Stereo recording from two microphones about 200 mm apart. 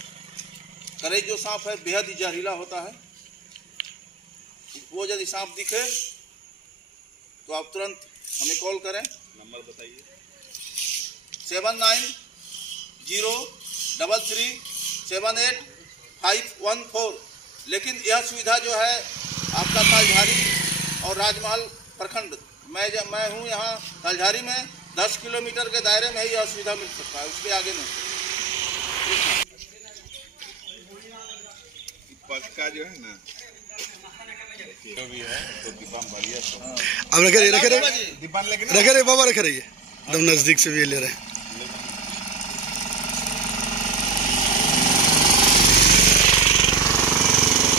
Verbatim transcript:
करे जो सांप है बेहद ही जहरीला होता है। वो यदि सांप दिखे तो आप तुरंत हमें कॉल करें। नंबर बताइए। Seven nine zero double three seven eight five one four. लेकिन यह सुविधा जो है आपका तालझारी और राजमहल प्रखंड, मैं जब मैं हूँ यहाँ तालझारी में, दस किलोमीटर के दायरे में ही यह सुविधा मिल सकता है, उसके आगे नहीं। पक्का जो है ना जो भी है तो दीपान बढ़िया अब रखे रखे रहे दीपान लेके रखे रहे बाबा रखे रहिए एकदम नजदीक से भी ले रहे हैं।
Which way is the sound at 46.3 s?
30° left (ahead or behind).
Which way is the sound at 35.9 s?
35° right (ahead or behind).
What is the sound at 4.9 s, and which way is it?
A man's voice, 5° left (ahead or behind).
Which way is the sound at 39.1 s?
Centre (ahead or behind).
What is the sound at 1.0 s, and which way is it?
A man's voice, 5° left (ahead or behind).